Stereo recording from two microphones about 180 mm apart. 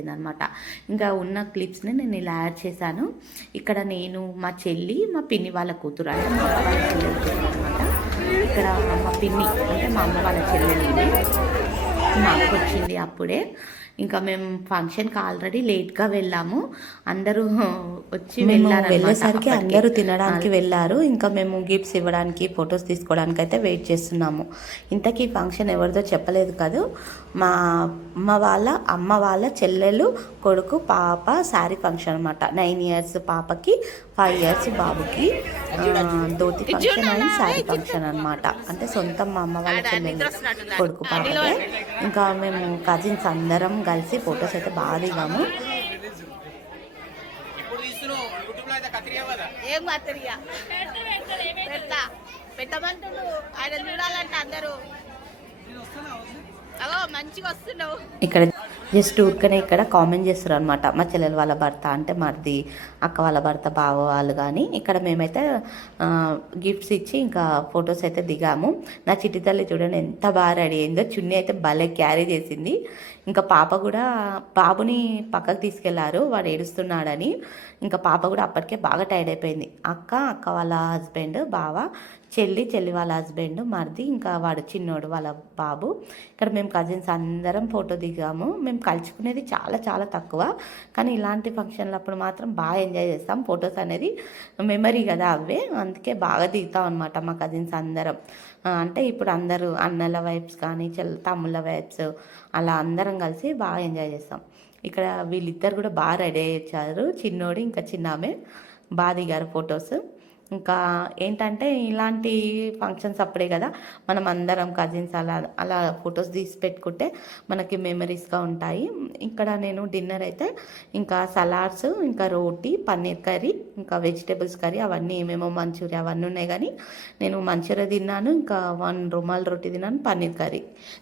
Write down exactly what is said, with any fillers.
అనమాట. ఇంకా ఉన్న క్లిప్స్ని నేను ఇలా యాడ్ చేశాను. ఇక్కడ నేను మా చెల్లి మా పిన్ని వాళ్ళ కూతురు అంటే మా అమ్మ వాళ్ళ చెల్లెలు అనమాట. ఇక్కడ మా పిన్ని అంటే మా అమ్మ వాళ్ళ చెల్లెలు మా అక్క వచ్చింది అప్పుడే. ఇంకా మేము ఫంక్షన్కి ఆల్రెడీ లేట్గా వెళ్ళాము. అందరూ వచ్చి వెళ్ళారు. వెళ్ళేసరికి అందరూ తినడానికి వెళ్ళారు. ఇంకా మేము గిఫ్ట్స్ ఇవ్వడానికి ఫొటోస్ తీసుకోవడానికి అయితే వెయిట్ చేస్తున్నాము. ఇంతకీ ఫంక్షన్ ఎవరిదో చెప్పలేదు కదా. మా అమ్మ వాళ్ళ అమ్మ వాళ్ళ చెల్లెలు కొడుకు పాప శారీ ఫంక్షన్ అనమాట. నైన్ ఇయర్స్ పాపకి, ఫైవ్ ఇయర్స్ బాబుకి dhoti function and sari function అనమాట. అంటే సొంతం మా అమ్మ వాళ్ళ చెల్లెలు కొడుకు పాపకి. ఇంకా మేము కజిన్స్ అందరం కలిసి ఫొటోస్ అయితే బాగా దిగాము. ఇక్కడ జస్ట్ ఊరికనే ఇక్కడ కామెంట్ చేస్తారు అనమాట. మా చెల్లెల వాళ్ళ భర్త అంటే మరిది, అక్క వాళ్ళ భర్త, బావ వాళ్ళు. కానీ ఇక్కడ మేమైతే గిఫ్ట్స్ ఇచ్చి ఇంకా ఫొటోస్ అయితే దిగాము. నా చిట్టి తల్లి చూడండి ఎంత బాగా రెడీ అయిందో. చున్నీ అయితే భలే క్యారీ చేసింది. ఇంకా పాప కూడా బాబుని పక్కకు తీసుకెళ్లారు వాడు ఏడుస్తున్నాడని. ఇంకా పాప కూడా అప్పటికే బాగా టైర్డ్ అయిపోయింది. అక్క అక్క వాళ్ళ హస్బెండ్, బావ, చెల్లి చెల్లి వాళ్ళ హస్బెండ్, మరిది, ఇంకా వాడు చిన్నోడు వాళ్ళ బాబు. ఇక్కడ మేము కజిన్స్ అందరం ఫోటో దిగాము. మేము కలుసుకునేది చాలా చాలా తక్కువ, కానీ ఇలాంటి ఫంక్షన్లప్పుడు మాత్రం బాగా ఎంజాయ్ చేస్తాం. ఫొటోస్ అనేది మెమరీ కదా అవే, అందుకే బాగా దిగుతాం అనమాట మా కజిన్స్ అందరం. అంటే ఇప్పుడు అందరూ అన్నల వైబ్స్ కానీ చెల్ తమ్ముళ్ళ వైబ్స్ అలా అందరం కలిసి బాగా ఎంజాయ్ చేస్తాం. ఇక్కడ వీళ్ళిద్దరు కూడా బాగా రెడీ అయ్యారు. చిన్నోడు ఇంకా చిన్నామే బాగా దిగారు ఫొటోస్. ఇంకా ఏంటంటే ఇలాంటి ఫంక్షన్స్ అప్పుడే కదా మనం అందరం కజిన్స్ అలా అలా ఫొటోస్ తీసి పెట్టుకుంటే మనకి మెమరీస్గా ఉంటాయి. ఇక్కడ నేను డిన్నర్ అయితే ఇంకా సలాడ్స్, ఇంకా రోటీ, పన్నీర్ కర్రీ, ఇంకా వెజిటేబుల్స్ కర్రీ అవన్నీ ఏమేమో మంచూరియా అవన్నీ ఉన్నాయి. కానీ నేను మంచూరియా తిన్నాను, ఇంకా వన్ రుమాల్ రోటీ తిన్నాను, పన్నీర్ కర్రీ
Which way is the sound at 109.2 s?
15° right (ahead or behind).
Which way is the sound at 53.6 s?
Centre (ahead or behind).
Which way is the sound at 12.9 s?
10° right (ahead or behind).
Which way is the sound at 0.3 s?
10° right (ahead or behind).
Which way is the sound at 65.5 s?
20° right (ahead or behind).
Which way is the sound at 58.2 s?
15° right (ahead or behind).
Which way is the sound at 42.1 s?
15° right (ahead or behind).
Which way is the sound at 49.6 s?
5° right (ahead or behind).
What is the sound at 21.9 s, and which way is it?
A woman's voice, 15° right (ahead or behind).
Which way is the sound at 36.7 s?
5° right (ahead or behind).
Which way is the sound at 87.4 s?
15° right (ahead or behind).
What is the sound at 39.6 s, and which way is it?
A woman's voice, centre (ahead or behind).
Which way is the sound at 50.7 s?
40° left (ahead or behind).